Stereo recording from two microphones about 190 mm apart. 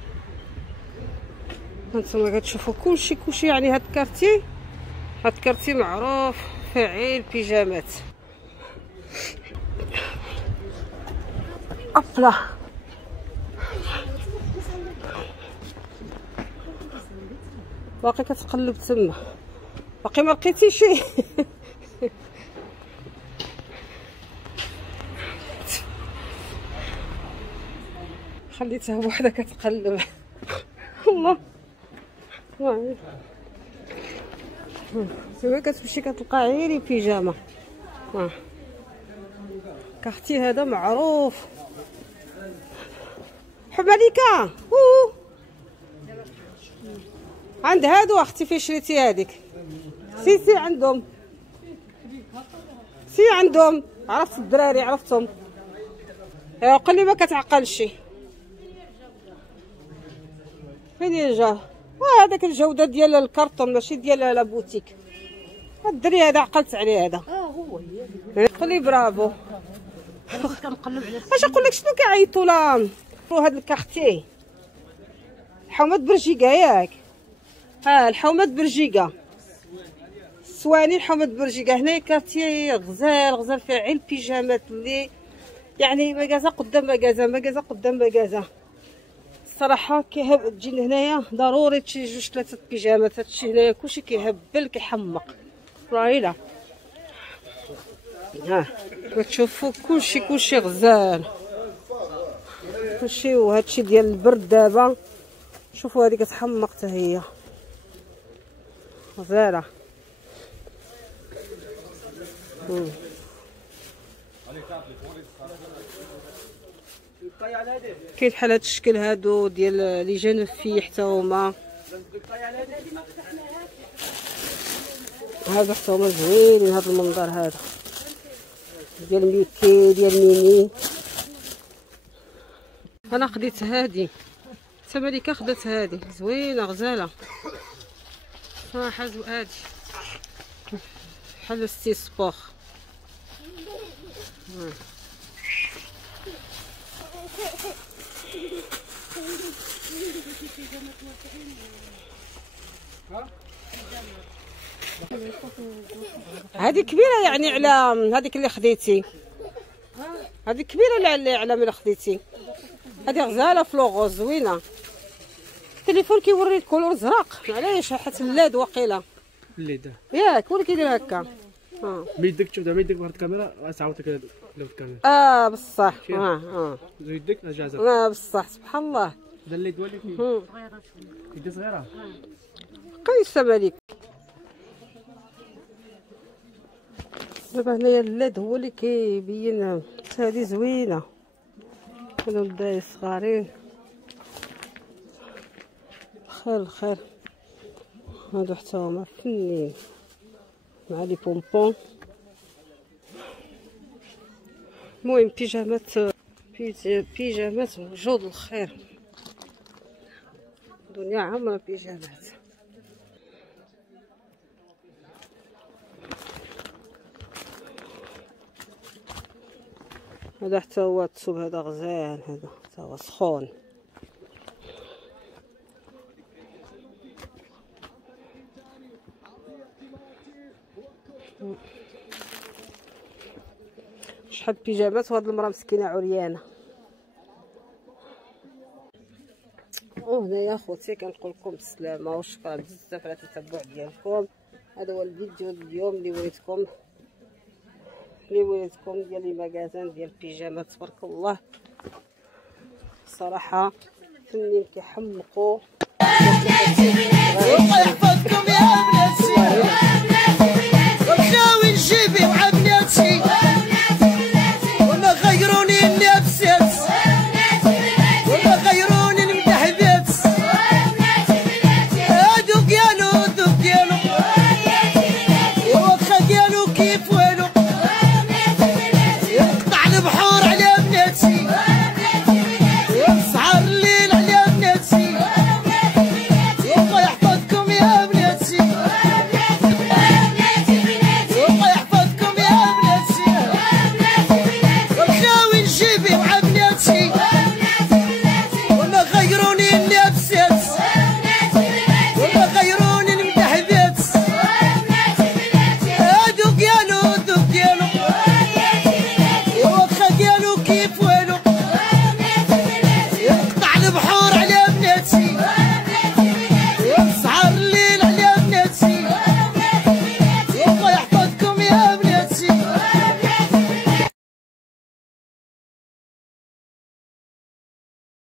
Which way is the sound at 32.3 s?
Centre (ahead or behind).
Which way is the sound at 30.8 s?
10° left (ahead or behind).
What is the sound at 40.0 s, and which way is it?
Speech, 10° left (ahead or behind).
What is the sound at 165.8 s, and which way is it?
Speech, centre (ahead or behind).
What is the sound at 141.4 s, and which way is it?
Speech, 5° right (ahead or behind).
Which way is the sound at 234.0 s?
10° left (ahead or behind).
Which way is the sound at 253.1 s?
15° right (ahead or behind).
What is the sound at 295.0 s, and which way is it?
Music, centre (ahead or behind).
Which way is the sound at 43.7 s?
5° left (ahead or behind).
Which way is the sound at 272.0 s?
Centre (ahead or behind).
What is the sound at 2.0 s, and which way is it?
Speech, 5° right (ahead or behind).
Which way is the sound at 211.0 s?
10° right (ahead or behind).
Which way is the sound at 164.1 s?
Centre (ahead or behind).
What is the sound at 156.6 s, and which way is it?
Speech, centre (ahead or behind).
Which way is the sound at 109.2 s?
10° left (ahead or behind).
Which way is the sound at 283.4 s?
Centre (ahead or behind).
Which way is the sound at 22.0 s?
Centre (ahead or behind).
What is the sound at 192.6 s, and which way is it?
Speech, 10° right (ahead or behind).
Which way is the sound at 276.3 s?
Centre (ahead or behind).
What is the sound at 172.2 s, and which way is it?
Speech, 55° right (ahead or behind).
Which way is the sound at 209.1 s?
25° left (ahead or behind).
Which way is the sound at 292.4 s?
Centre (ahead or behind).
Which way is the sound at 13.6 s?
Centre (ahead or behind).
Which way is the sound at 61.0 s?
Centre (ahead or behind).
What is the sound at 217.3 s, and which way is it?
Walk, 10° right (ahead or behind).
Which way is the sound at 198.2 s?
25° left (ahead or behind).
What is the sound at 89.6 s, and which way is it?
Speech, 5° right (ahead or behind).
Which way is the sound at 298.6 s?
Centre (ahead or behind).